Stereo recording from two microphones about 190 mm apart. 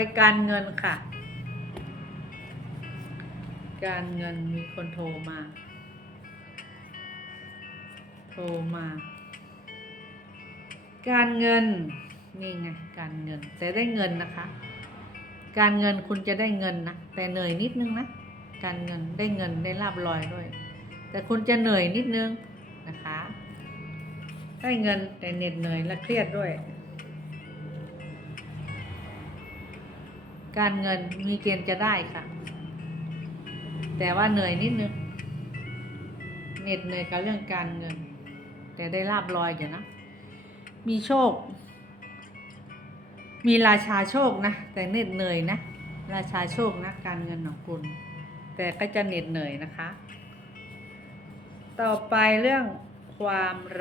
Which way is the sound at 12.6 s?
15° right (ahead or behind).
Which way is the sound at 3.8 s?
10° right (ahead or behind).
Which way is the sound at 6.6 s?
45° left (ahead or behind).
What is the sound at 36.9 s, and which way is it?
A woman's voice, 20° right (ahead or behind).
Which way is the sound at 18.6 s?
15° right (ahead or behind).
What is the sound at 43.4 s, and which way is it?
A woman's voice, 5° right (ahead or behind).